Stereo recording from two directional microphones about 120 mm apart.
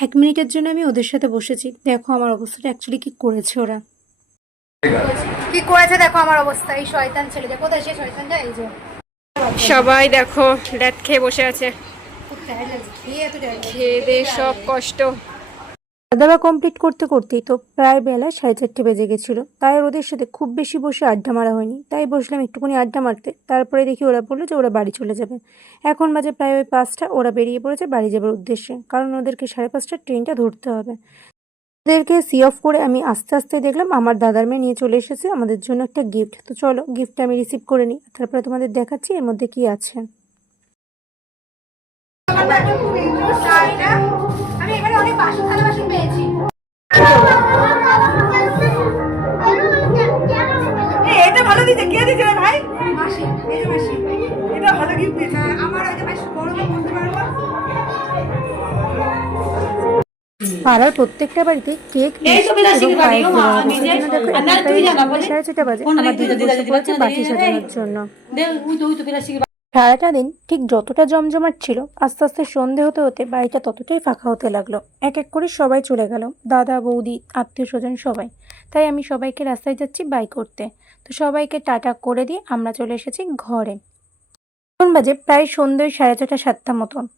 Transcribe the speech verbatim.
এক মিনিটের জন্য আমি ওদের সাথে বসেছি। দেখো আমার অবস্থাটা অ্যাকচুয়ালি কি করেছে ওরা, কি করেছে দেখো আমার অবস্থা। এই শয়তান ছেলেটা কোথায়, সে শয়তানটা এই যে সবাই দেখো ল্যাট খেয়ে বসে আছে, খেয়ে দিয়ে সব কষ্ট। দাবা কমপ্লিট করতে করতেই তো প্রায় বেলা সাড়ে চারটে বেজে গেছিলো। তাই ওদের সাথে খুব বেশি বসে আড্ডা মারা হয়নি, তাই বসলাম একটুখানি আড্ডা মারতে। তারপরে দেখি ওরা বললো যে ওরা বাড়ি চলে যাবে। এখন বাজে প্রায় ওই পাঁচটা, ওরা বেরিয়ে পড়েছে বাড়ি যাবার উদ্দেশ্যে, কারণ ওদেরকে সাড়ে পাঁচটার ট্রেনটা ধরতে হবে। ওদেরকে সি অফ করে আমি আস্তে আস্তে দেখলাম আমার দাদার মেয়ে নিয়ে চলে এসেছে আমাদের জন্য একটা গিফট। তো চলো গিফটটা আমি রিসিভ করে নিই, তারপরে তোমাদের দেখাচ্ছি এর মধ্যে কি আছে। আমি এবারে অনেক বাসন থালা বাসন পেয়েছি। এটা ভালো দিয়েছে, কে দিয়েছে রে ভাই? মাসি, এই যে মাসি, এটা ভালো গিফট দিয়েছে। আমার ওই যে মাসি বড় বলতে পারবো। পাড়ার প্রত্যেকটা বাড়িতে কেক সাড়ে ছটা বাজে আমার দিদি বসে পড়েছে বাটি সাজানোর জন্য। সারাটা দিন ঠিক যতটা জমজমাট ছিল, আস্তে আস্তে সন্ধে হতে হতে বাড়িটা ততটাই ফাঁকা হতে লাগলো। এক এক করে সবাই চলে গেল, দাদা বৌদি আত্মীয় স্বজন সবাই। তাই আমি সবাইকে রাস্তায় যাচ্ছি বাই করতে। তো সবাইকে টাটা করে দিয়ে আমরা চলে এসেছি ঘরে। এখন বাজে প্রায় সন্ধ্যে সাড়ে ছটা সাতটা মতন।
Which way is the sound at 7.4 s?
45° right (ahead or behind).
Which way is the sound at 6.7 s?
30° right (ahead or behind).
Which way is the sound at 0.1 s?
90° right.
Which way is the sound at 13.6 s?
10° right (ahead or behind).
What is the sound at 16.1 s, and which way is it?
Speech, 30° right (ahead or behind).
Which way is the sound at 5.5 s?
5° left (ahead or behind).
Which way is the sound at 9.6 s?
10° left (ahead or behind).